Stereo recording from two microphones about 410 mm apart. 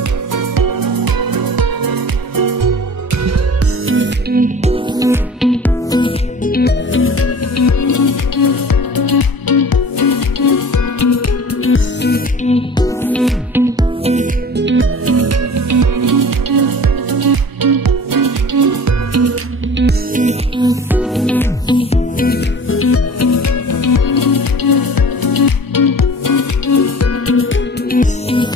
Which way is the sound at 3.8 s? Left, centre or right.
Right.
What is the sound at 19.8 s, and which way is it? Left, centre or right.
Music, right.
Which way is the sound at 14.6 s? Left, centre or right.
Right.